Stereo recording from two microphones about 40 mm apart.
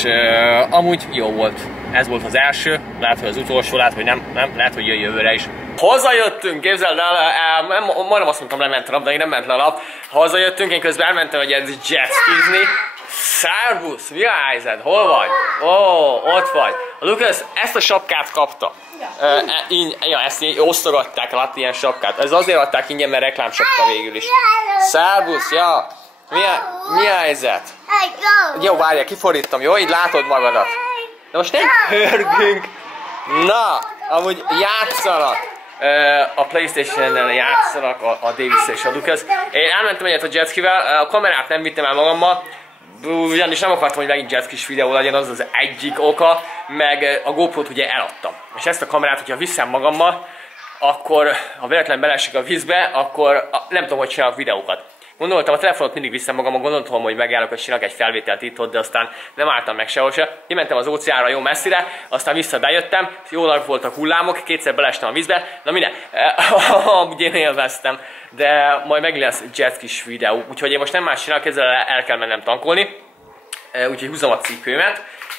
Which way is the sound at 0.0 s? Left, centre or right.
Centre.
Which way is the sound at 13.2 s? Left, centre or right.
Centre.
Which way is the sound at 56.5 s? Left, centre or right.
Centre.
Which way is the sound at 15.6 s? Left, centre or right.
Left.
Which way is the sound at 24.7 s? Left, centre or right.
Centre.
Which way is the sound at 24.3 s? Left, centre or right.
Right.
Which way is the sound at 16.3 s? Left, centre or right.
Centre.